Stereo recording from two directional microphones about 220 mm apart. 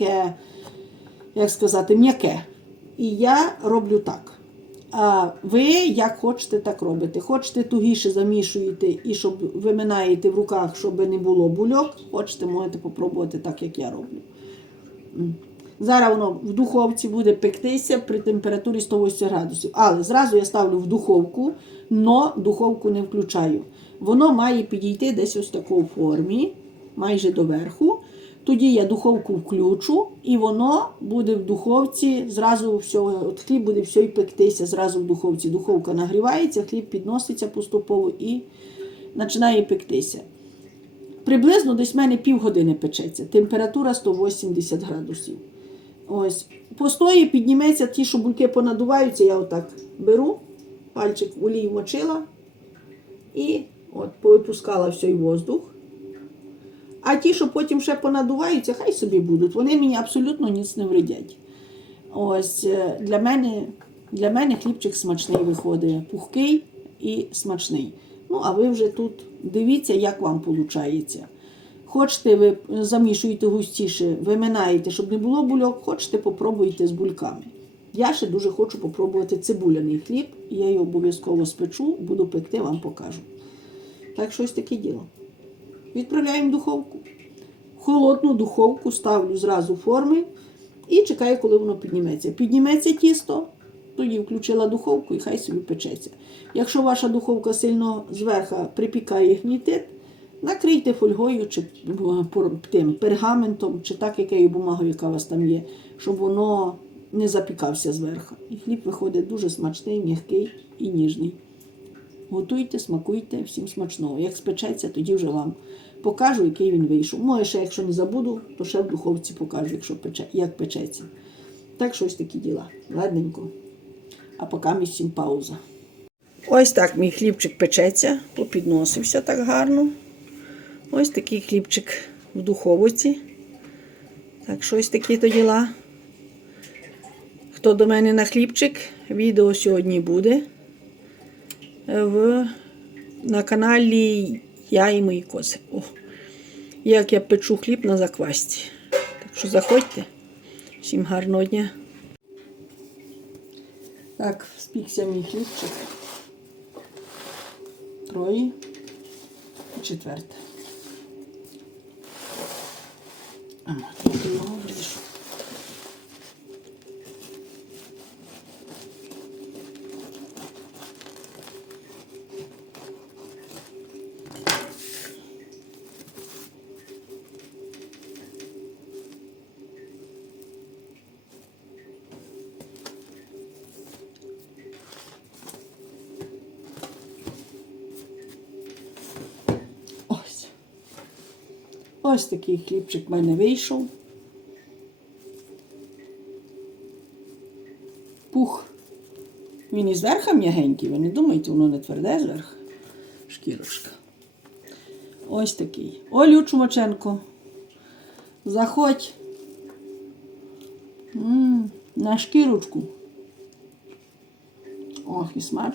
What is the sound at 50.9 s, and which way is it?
Speech, 15° right (ahead or behind).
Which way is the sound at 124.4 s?
25° right (ahead or behind).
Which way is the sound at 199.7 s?
25° right (ahead or behind).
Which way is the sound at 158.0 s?
20° right (ahead or behind).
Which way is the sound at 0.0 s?
20° right (ahead or behind).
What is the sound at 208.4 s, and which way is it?
A woman's voice, 20° right (ahead or behind).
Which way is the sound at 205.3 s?
30° right (ahead or behind).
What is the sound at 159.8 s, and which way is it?
Speech, 20° right (ahead or behind).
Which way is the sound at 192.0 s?
20° right (ahead or behind).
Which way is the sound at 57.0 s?
10° right (ahead or behind).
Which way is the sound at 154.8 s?
20° right (ahead or behind).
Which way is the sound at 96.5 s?
20° right (ahead or behind).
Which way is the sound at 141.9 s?
10° right (ahead or behind).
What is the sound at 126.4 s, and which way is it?
Speech, 10° right (ahead or behind).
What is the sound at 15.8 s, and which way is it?
Speech, 20° right (ahead or behind).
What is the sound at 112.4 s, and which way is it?
Speech, 25° right (ahead or behind).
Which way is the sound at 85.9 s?
20° right (ahead or behind).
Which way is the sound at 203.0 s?
40° right (ahead or behind).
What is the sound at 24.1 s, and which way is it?
Speech, 20° right (ahead or behind).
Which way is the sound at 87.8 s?
30° right (ahead or behind).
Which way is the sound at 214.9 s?
20° right (ahead or behind).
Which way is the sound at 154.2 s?
40° right (ahead or behind).